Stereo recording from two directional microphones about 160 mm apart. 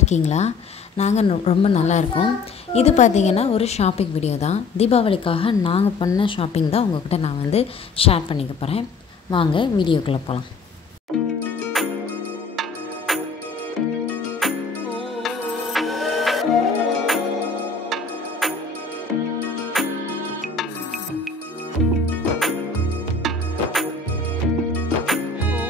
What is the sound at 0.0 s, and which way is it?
A woman's voice, 45° left (ahead or behind).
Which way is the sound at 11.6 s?
Centre (ahead or behind).